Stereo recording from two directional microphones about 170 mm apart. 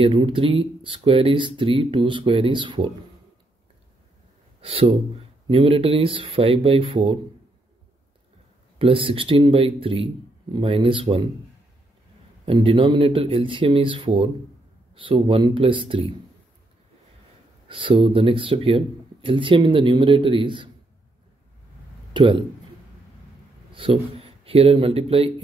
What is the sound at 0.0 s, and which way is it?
Speech, 30° right (ahead or behind).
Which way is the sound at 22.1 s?
30° right (ahead or behind).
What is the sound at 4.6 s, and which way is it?
Speech, 35° right (ahead or behind).